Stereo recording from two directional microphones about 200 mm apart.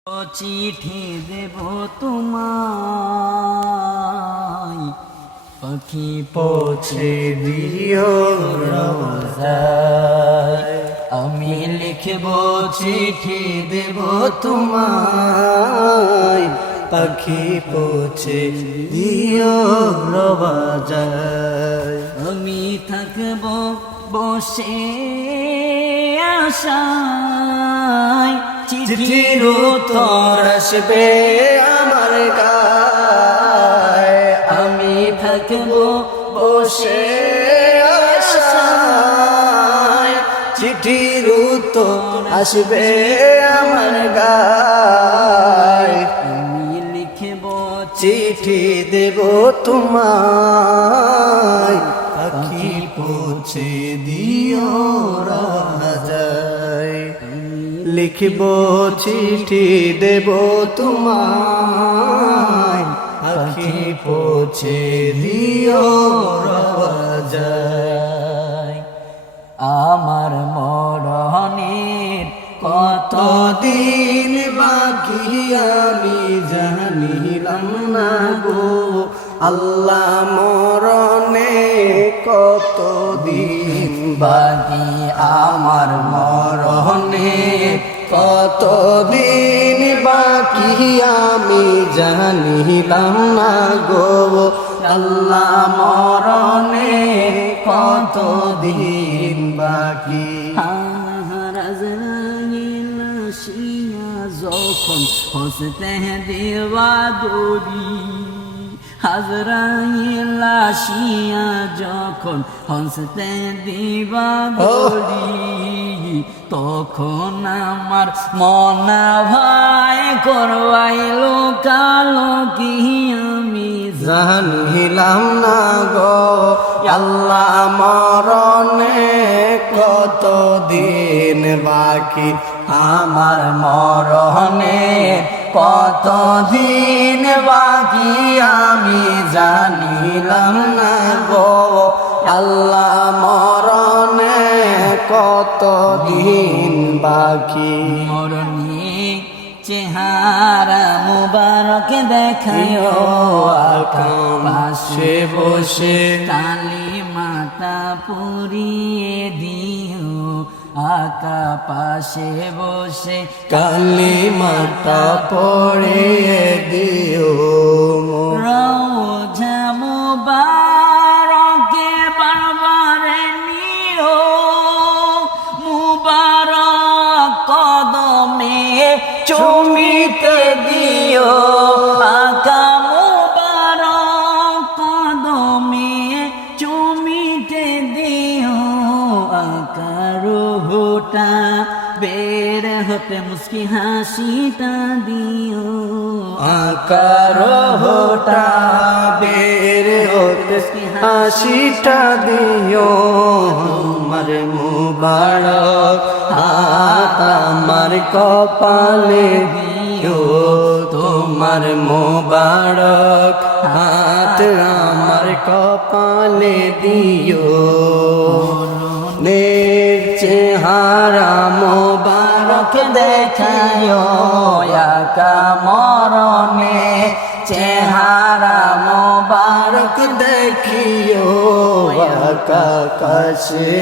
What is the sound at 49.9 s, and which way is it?
Music, 20° right (ahead or behind).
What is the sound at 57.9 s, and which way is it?
Mantra, 5° right (ahead or behind).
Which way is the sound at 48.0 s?
45° left (ahead or behind).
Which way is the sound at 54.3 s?
Centre (ahead or behind).